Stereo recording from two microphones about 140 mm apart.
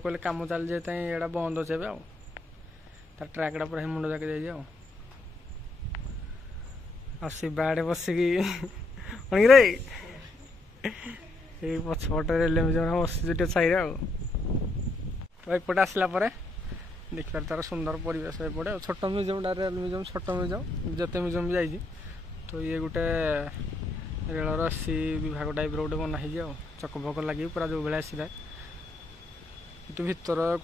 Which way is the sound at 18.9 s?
40° right (ahead or behind).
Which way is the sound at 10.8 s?
5° right (ahead or behind).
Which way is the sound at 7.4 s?
5° right (ahead or behind).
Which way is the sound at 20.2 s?
15° right (ahead or behind).